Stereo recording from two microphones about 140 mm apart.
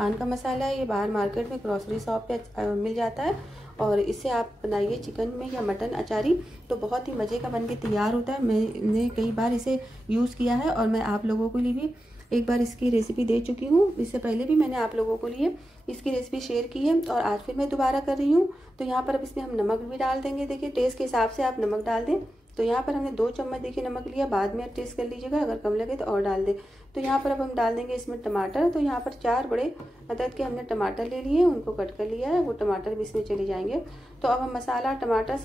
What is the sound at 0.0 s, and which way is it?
A woman's voice, centre (ahead or behind).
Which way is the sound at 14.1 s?
10° right (ahead or behind).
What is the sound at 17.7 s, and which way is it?
A woman's voice, centre (ahead or behind).